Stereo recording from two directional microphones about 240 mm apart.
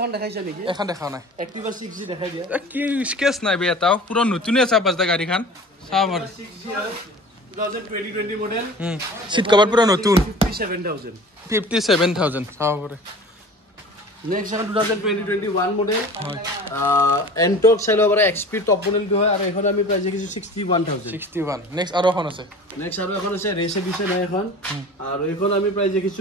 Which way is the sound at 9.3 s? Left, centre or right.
Centre.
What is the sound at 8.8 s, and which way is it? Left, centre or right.
Speech, centre.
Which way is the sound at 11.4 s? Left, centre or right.
Centre.